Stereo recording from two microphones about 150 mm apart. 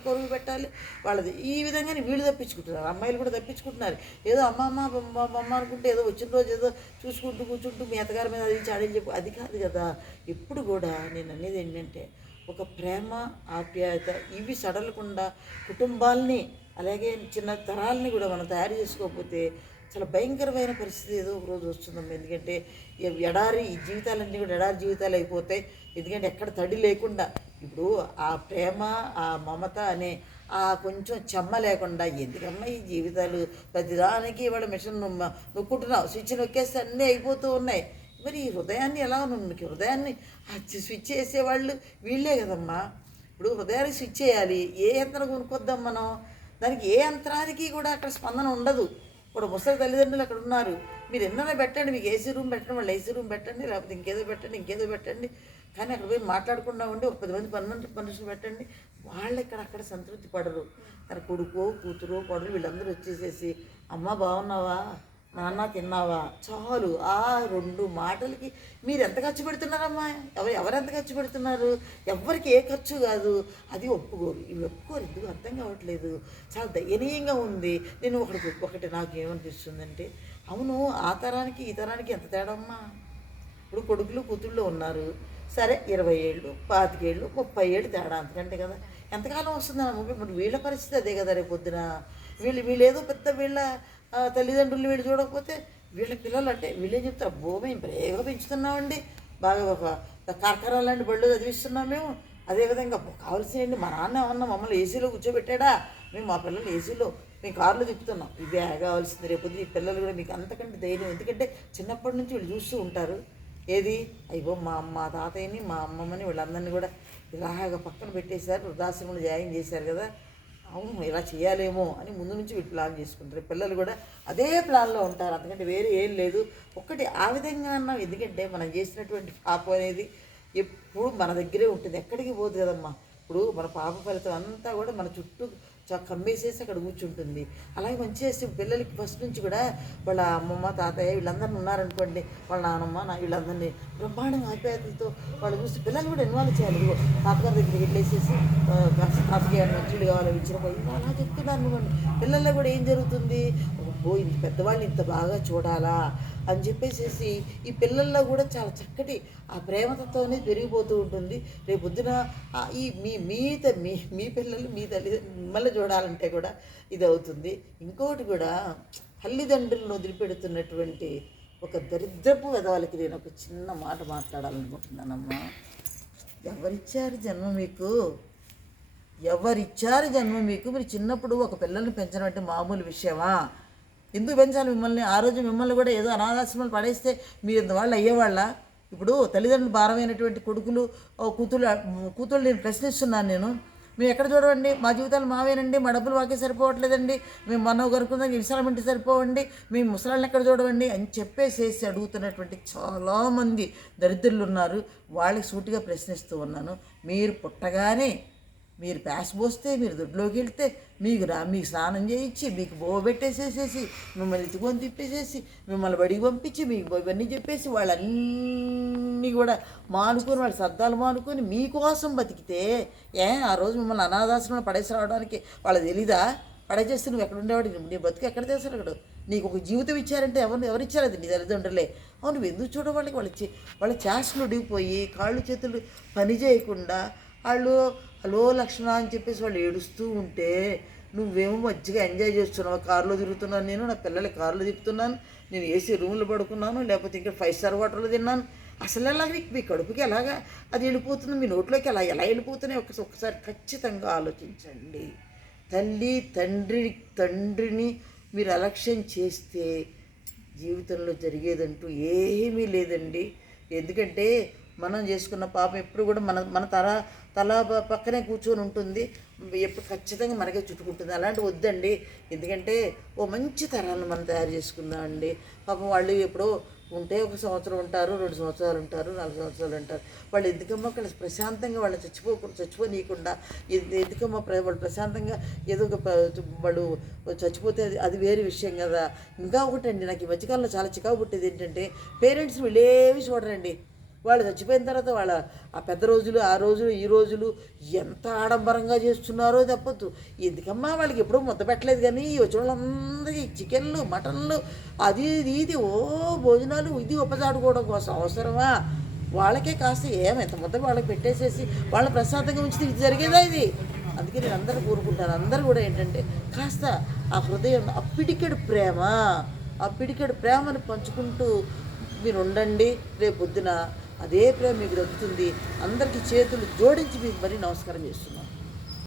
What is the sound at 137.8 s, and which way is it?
Speech, 20° left (ahead or behind).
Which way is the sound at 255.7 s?
20° left (ahead or behind).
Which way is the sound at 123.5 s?
20° left (ahead or behind).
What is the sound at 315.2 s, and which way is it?
Speech, 5° right (ahead or behind).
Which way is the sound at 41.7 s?
Centre (ahead or behind).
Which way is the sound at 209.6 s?
5° right (ahead or behind).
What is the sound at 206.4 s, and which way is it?
A man's voice, centre (ahead or behind).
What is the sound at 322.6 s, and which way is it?
Speech, centre (ahead or behind).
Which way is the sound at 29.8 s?
Centre (ahead or behind).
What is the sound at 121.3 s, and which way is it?
Speech, 20° left (ahead or behind).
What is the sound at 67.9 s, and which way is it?
Speech, 15° left (ahead or behind).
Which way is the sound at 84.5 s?
15° left (ahead or behind).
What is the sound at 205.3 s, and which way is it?
Speech, 30° left (ahead or behind).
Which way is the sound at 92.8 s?
20° left (ahead or behind).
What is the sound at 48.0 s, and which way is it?
Speech, 20° left (ahead or behind).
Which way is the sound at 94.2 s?
Centre (ahead or behind).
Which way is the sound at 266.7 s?
20° left (ahead or behind).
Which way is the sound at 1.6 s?
20° left (ahead or behind).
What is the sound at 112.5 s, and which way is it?
Speech, 20° left (ahead or behind).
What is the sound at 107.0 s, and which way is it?
A woman's voice, 15° left (ahead or behind).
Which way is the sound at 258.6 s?
20° left (ahead or behind).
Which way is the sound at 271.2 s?
Centre (ahead or behind).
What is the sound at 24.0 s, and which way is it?
Speech, 20° left (ahead or behind).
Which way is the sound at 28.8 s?
20° left (ahead or behind).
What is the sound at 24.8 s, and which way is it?
Speech, centre (ahead or behind).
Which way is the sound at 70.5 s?
15° left (ahead or behind).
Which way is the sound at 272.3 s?
25° left (ahead or behind).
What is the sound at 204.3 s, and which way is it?
A man's voice, 10° right (ahead or behind).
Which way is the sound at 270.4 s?
20° left (ahead or behind).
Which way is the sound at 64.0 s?
15° left (ahead or behind).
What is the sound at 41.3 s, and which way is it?
Speech, 20° left (ahead or behind).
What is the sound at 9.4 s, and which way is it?
Speech, 15° left (ahead or behind).